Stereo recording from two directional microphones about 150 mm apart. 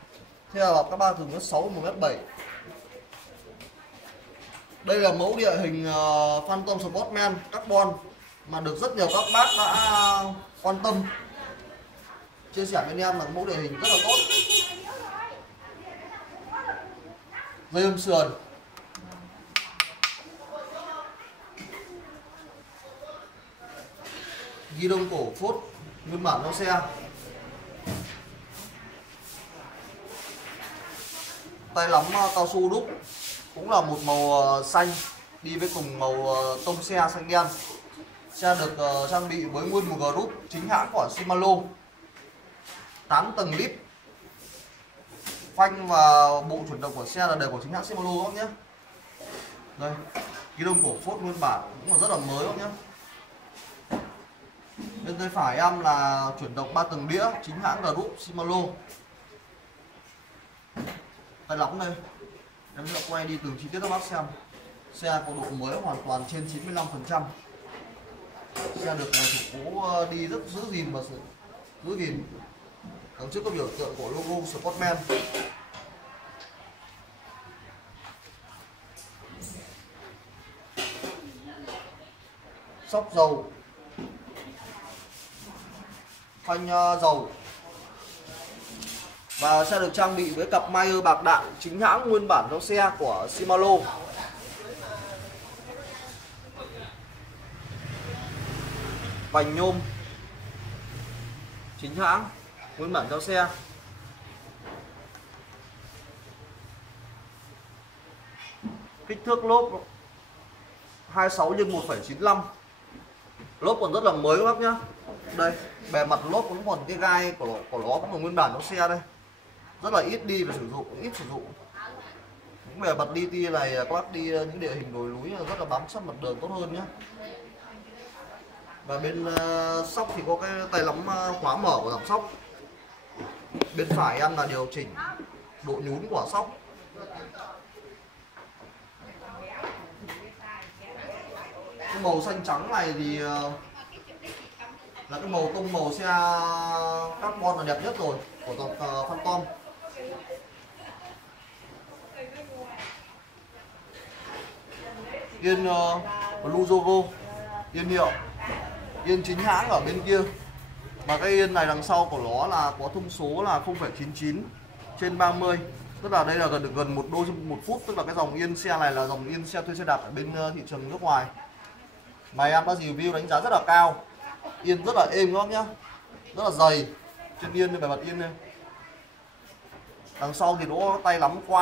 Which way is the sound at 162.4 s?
15° right (ahead or behind).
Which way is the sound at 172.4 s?
Centre (ahead or behind).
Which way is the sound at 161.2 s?
5° left (ahead or behind).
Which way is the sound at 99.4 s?
10° left (ahead or behind).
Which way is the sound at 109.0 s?
Centre (ahead or behind).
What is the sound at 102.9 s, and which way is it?
Speech, 5° left (ahead or behind).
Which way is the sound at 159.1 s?
Centre (ahead or behind).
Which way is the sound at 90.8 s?
5° right (ahead or behind).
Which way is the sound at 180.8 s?
5° right (ahead or behind).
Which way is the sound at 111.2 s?
5° right (ahead or behind).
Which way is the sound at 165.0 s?
10° left (ahead or behind).